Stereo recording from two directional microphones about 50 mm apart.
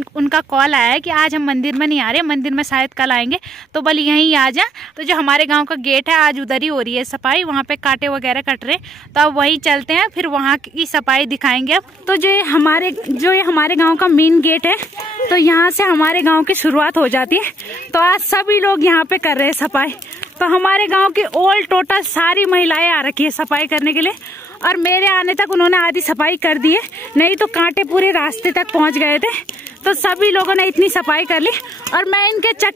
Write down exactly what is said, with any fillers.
उनका कॉल आया है कि आज हम मंदिर में नहीं आ रहे, मंदिर में शायद कल आएंगे, तो बोले यहीं आ जा। तो जो हमारे गांव का गेट है आज उधर ही हो रही है सफाई, वहाँ पे कांटे वगैरह कट रहे, तो अब वहीं चलते हैं, फिर वहाँ की सफाई दिखाएंगे। अब तो जो ये हमारे जो ये हमारे गाँव का मेन गेट है, तो यहाँ से हमारे गाँव की शुरुआत हो जाती है। तो आज सभी लोग यहाँ पे कर रहे हैं सफाई। तो हमारे गांव की ऑल टोटल सारी महिलाएं आ रखी है सफाई करने के लिए, और मेरे आने तक उन्होंने आधी सफाई कर दी है, नहीं तो कांटे पूरे रास्ते तक पहुंच गए थे। तो सभी लोगों ने इतनी सफाई कर ली, और मैं इनके चक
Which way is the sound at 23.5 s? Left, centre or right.
Left.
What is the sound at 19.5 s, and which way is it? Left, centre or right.
Speech, left.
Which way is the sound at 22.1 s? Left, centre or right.
Left.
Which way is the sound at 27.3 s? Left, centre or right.
Left.